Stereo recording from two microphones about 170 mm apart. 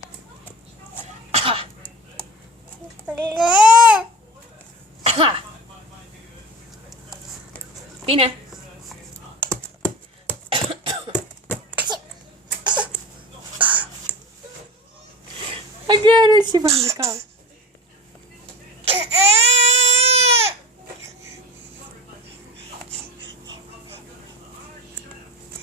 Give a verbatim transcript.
Bine. Agora se vai, calma.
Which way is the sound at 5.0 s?
35° right (ahead or behind).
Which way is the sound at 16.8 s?
20° right (ahead or behind).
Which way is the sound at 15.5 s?
30° right (ahead or behind).